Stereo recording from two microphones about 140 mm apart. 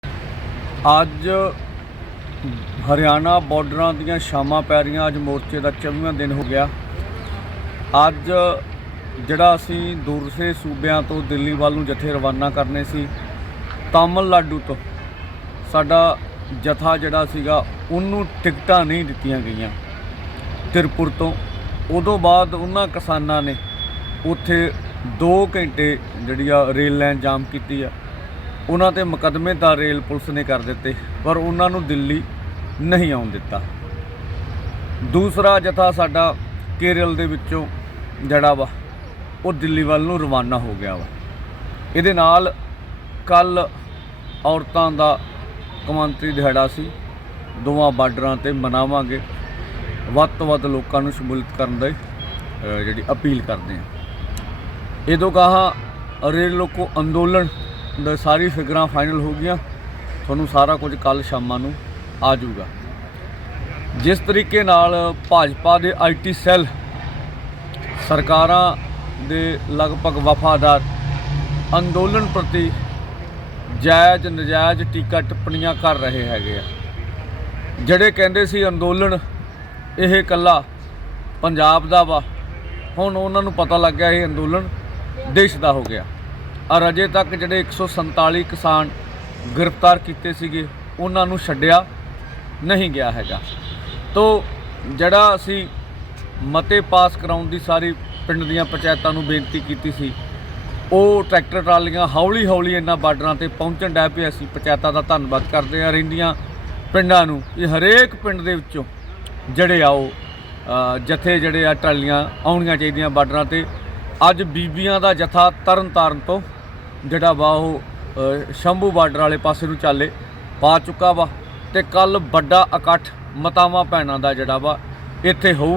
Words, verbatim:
ਅੱਜ ਹਰਿਆਣਾ ਬਾਰਡਰਾਂ ਦੀਆਂ ਸ਼ਾਮਾਂ ਪੈ ਰਹੀਆਂ। ਅੱਜ ਮੋਰਚੇ ਦਾ ਚੌਵੀਵਾਂ ਦਿਨ ਹੋ ਗਿਆ। ਅੱਜ ਜਿਹੜਾ ਅਸੀਂ ਦੂਸਰੇ ਸੂਬਿਆਂ ਤੋਂ ਦਿੱਲੀ ਵੱਲ ਨੂੰ ਜਥੇ ਰਵਾਨਾ ਕਰਨੇ ਸੀ, ਤਾਮਿਲਨਾਡੂ ਤੋਂ ਸਾਡਾ ਜਥਾ ਜਿਹੜਾ ਸੀਗਾ ਉਹਨੂੰ ਟਿਕਟਾਂ ਨਹੀਂ ਦਿੱਤੀਆਂ ਗਈਆਂ ਤਿਰਪੁਰ ਤੋਂ। ਉਦੋਂ ਬਾਅਦ ਉਹਨਾਂ ਕਿਸਾਨਾਂ ਨੇ ਉੱਥੇ ਦੋ ਘੰਟੇ ਜਿਹੜੀ ਆ ਰੇਲ ਲਾਈਨ ਜਾਮ ਕੀਤੀ ਆ। ਉਹਨਾਂ 'ਤੇ ਮੁਕੱਦਮੇ ਤਾਂ ਰੇਲ ਪੁਲਿਸ ਨੇ ਕਰ ਦਿੱਤੇ, ਪਰ ਉਹਨਾਂ ਨੂੰ ਦਿੱਲੀ ਨਹੀਂ ਆਉਣ ਦਿੱਤਾ। ਦੂਸਰਾ ਜਥਾ ਸਾਡਾ ਕੇਰਲ ਦੇ ਵਿੱਚੋਂ ਜਿਹੜਾ ਵਾ ਉਹ ਦਿੱਲੀ ਵੱਲ ਨੂੰ ਰਵਾਨਾ ਹੋ ਗਿਆ ਵਾ। ਇਹਦੇ ਨਾਲ ਕੱਲ੍ਹ ਔਰਤਾਂ ਦਾ ਕੌਮਾਂਤਰੀ ਦਿਹਾੜਾ ਸੀ। ਦੋਵਾਂ ਬਾਰਡਰਾਂ 'ਤੇ ਮਨਾਵਾਂਗੇ। ਵੱਧ ਤੋਂ ਵੱਧ ਲੋਕਾਂ ਨੂੰ ਸ਼ਮੂਲੀਅਤ ਕਰਨ ਦੀ ਜਿਹੜੀ ਅਪੀਲ ਕਰਦੇ ਹਾਂ। ਇਹਦੋਂ ਕਹਾ ਰੇਲ ਰੋਕੋ ਅੰਦੋਲਨ ਦੀ ਸਾਰੀ ਫਿਗਰਾਂ ਫਾਈਨਲ ਹੋ ਗਈਆਂ। ਤੁਹਾਨੂੰ ਸਾਰਾ ਕੁਝ ਕੱਲ੍ਹ ਸ਼ਾਮਾਂ ਨੂੰ ਆ ਜਾਊਗਾ। ਜਿਸ ਤਰੀਕੇ ਨਾਲ ਭਾਜਪਾ ਦੇ ਆਈ ਟੀ ਸੈੱਲ ਸਰਕਾਰਾਂ ਦੇ ਲਗਭਗ ਵਫਾਦਾਰ ਅੰਦੋਲਨ ਪ੍ਰਤੀ ਜਾਇਜ਼ ਨਜਾਇਜ਼ ਟੀਕਾ ਟਿੱਪਣੀਆਂ ਕਰ ਰਹੇ ਹੈਗੇ ਆ। ਜਿਹੜੇ ਕਹਿੰਦੇ ਸੀ ਅੰਦੋਲਨ ਇਹ ਇਕੱਲਾ ਪੰਜਾਬ ਦਾ ਵਾ, ਹੁਣ ਉਹਨਾਂ ਨੂੰ ਪਤਾ ਲੱਗ ਗਿਆ ਇਹ ਅੰਦੋਲਨ ਦੇਸ਼ ਦਾ ਹੋ ਗਿਆ। ਔਰ ਅਜੇ ਤੱਕ ਜਿਹੜੇ ਇੱਕ ਸੌ ਸੰਤਾਲੀ ਕਿਸਾਨ ਗ੍ਰਿਫਤਾਰ ਕੀਤੇ ਸੀਗੇ ਉਹਨਾਂ ਨੂੰ ਛੱਡਿਆ ਨਹੀਂ ਗਿਆ ਹੈਗਾ। ਤੋ ਜਿਹੜਾ ਅਸੀਂ ਮਤੇ ਪਾਸ ਕਰਾਉਣ ਦੀ ਸਾਰੀ ਪਿੰਡ ਦੀਆਂ ਪੰਚਾਇਤਾਂ ਨੂੰ ਬੇਨਤੀ ਕੀਤੀ ਸੀ, ਉਹ ਟਰੈਕਟਰ ਟਰਾਲੀਆਂ ਹੌਲੀ ਹੌਲੀ ਇਹਨਾਂ ਬਾਰਡਰਾਂ 'ਤੇ ਪਹੁੰਚਣ ਡੈ ਪਏ। ਅਸੀਂ ਪੰਚਾਇਤਾਂ ਦਾ ਧੰਨਵਾਦ ਕਰਦੇ ਹਾਂ ਰਹਿੰਦੀਆਂ ਪਿੰਡਾਂ ਨੂੰ ਕਿ ਹਰੇਕ ਪਿੰਡ ਦੇ ਵਿੱਚੋਂ ਜਿਹੜੇ ਆ ਉਹ ਜਥੇ ਜਿਹੜੇ ਆ ਟਰਾਲੀਆਂ ਆਉਣੀਆਂ ਚਾਹੀਦੀਆਂ ਬਾਰਡਰਾਂ 'ਤੇ। ਅੱਜ ਬੀਬੀਆਂ ਦਾ ਜਥਾ ਤਰਨ ਤਾਰਨ ਤੋਂ ਜਿਹੜਾ ਵਾ ਉਹ ਸ਼ੰਭੂ ਬਾਰਡਰ ਵਾਲੇ ਪਾਸੇ ਨੂੰ ਚਾਲੇ ਪਾ ਚੁੱਕਾ ਵਾ, ਅਤੇ ਕੱਲ੍ਹ ਵੱਡਾ ਇਕੱਠ ਮਾਤਾਵਾਂ ਭੈਣਾਂ ਦਾ ਜਿਹੜਾ ਵਾ ਇੱਥੇ ਹੋਊ।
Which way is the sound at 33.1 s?
20° left (ahead or behind).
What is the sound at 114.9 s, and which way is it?
Speech, 45° left (ahead or behind).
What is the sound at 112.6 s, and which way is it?
A man's voice, 35° left (ahead or behind).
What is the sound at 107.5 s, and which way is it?
A man's voice, 35° left (ahead or behind).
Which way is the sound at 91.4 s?
35° left (ahead or behind).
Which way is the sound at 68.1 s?
40° left (ahead or behind).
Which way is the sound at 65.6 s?
40° left (ahead or behind).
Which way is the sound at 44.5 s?
15° left (ahead or behind).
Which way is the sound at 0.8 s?
20° left (ahead or behind).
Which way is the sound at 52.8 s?
15° left (ahead or behind).